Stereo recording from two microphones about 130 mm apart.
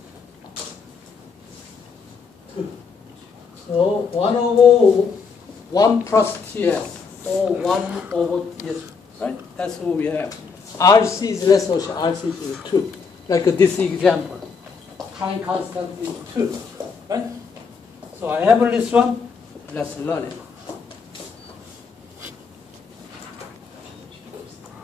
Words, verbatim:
So one over one plus T S or one over T S, right? That's what we have. R C is less or R C is two, like this example. Time constant is two, right? So I have this one. Let's learn it.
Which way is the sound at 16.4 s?
25° right (ahead or behind).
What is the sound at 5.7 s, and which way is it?
Speech, 25° left (ahead or behind).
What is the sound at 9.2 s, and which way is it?
A man's voice, 10° left (ahead or behind).